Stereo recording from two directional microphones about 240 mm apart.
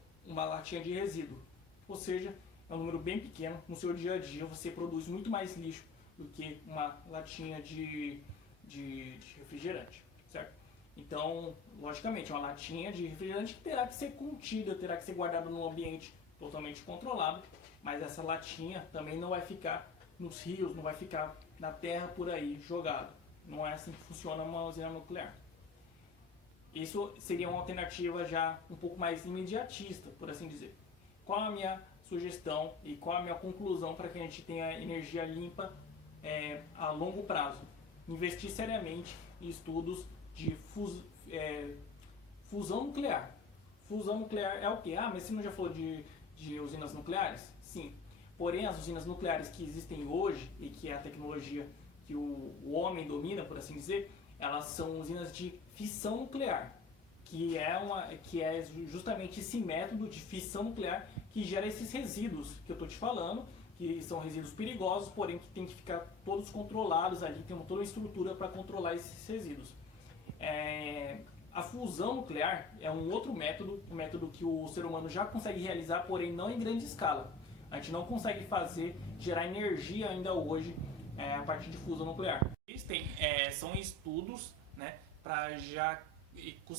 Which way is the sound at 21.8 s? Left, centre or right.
Left.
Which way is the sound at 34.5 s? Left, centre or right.
Left.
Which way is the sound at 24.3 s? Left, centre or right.
Left.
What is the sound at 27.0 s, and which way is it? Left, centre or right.
Speech, left.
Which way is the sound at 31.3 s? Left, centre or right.
Left.